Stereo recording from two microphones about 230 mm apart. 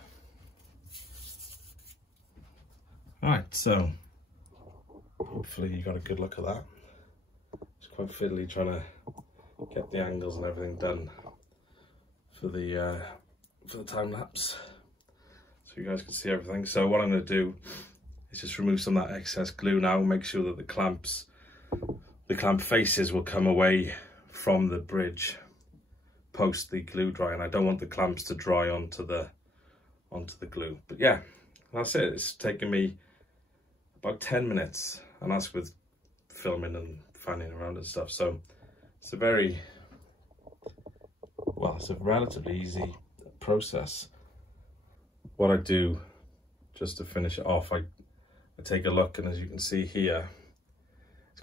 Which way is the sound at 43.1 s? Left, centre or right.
Left.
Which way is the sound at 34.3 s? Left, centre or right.
Centre.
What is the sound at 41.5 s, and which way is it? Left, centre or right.
Speech, left.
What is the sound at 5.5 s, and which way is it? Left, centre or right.
Speech, left.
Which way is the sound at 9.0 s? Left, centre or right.
Right.